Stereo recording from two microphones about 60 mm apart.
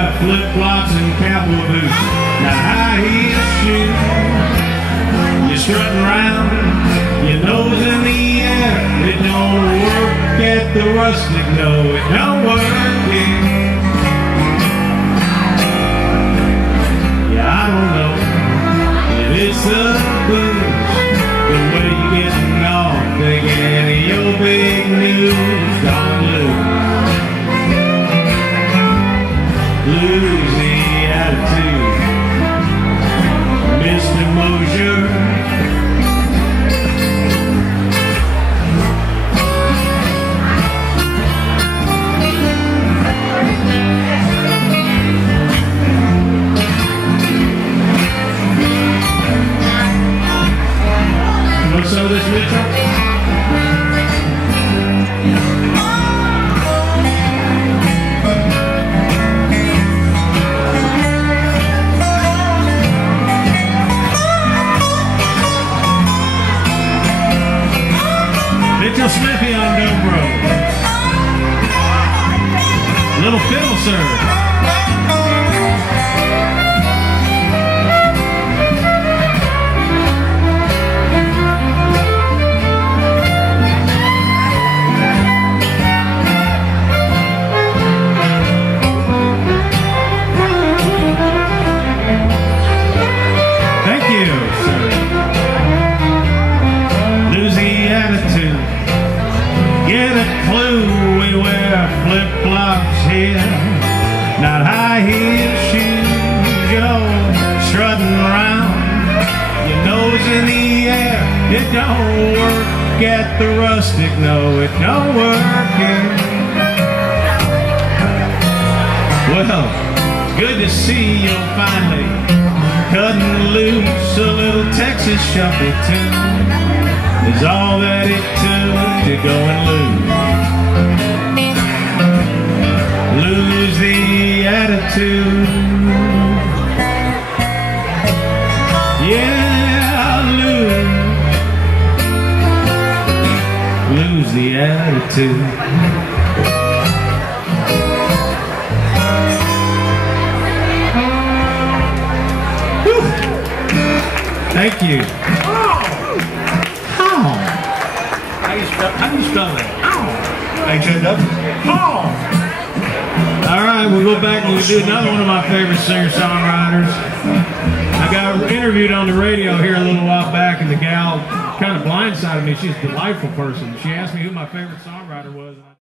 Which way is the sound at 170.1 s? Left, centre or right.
Left.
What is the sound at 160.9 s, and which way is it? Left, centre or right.
Music, centre.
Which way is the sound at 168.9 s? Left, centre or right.
Centre.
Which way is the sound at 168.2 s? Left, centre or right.
Centre.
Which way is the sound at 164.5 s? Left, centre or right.
Left.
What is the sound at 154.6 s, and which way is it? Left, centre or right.
Speech, centre.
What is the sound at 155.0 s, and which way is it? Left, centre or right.
Music, centre.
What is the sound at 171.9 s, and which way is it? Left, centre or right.
A man's voice, left.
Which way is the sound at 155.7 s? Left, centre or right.
Centre.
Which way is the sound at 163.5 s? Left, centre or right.
Centre.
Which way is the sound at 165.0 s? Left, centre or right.
Centre.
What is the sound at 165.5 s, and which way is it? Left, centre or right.
A man's voice, left.